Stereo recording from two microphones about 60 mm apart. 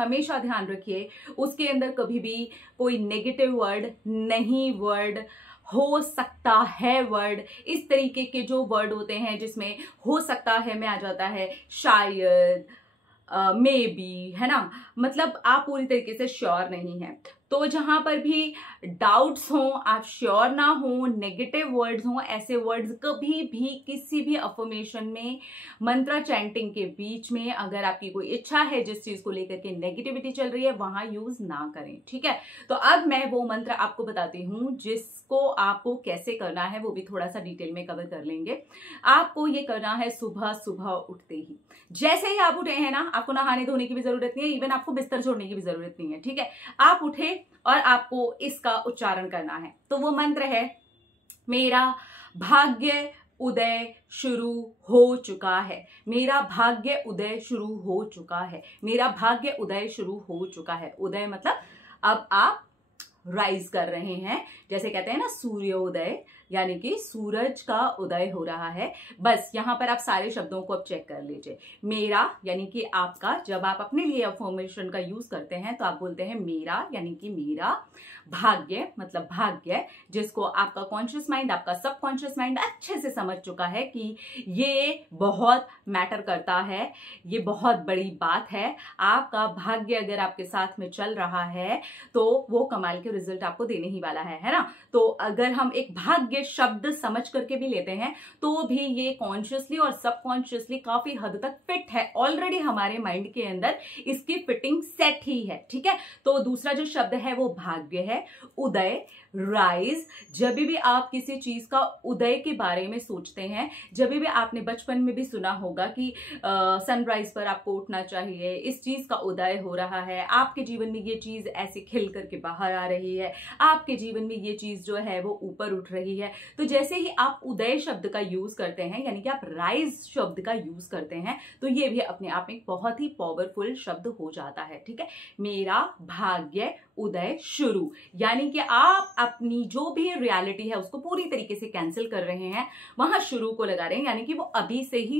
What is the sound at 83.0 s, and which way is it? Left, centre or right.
Speech, right.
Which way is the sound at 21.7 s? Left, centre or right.
Centre.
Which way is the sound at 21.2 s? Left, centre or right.
Right.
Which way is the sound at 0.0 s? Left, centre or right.
Right.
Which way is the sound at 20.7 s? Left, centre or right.
Right.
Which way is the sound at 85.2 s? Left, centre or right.
Centre.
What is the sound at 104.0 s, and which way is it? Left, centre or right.
Speech, right.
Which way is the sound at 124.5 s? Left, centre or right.
Right.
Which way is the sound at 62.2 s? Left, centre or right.
Right.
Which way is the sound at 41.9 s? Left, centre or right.
Right.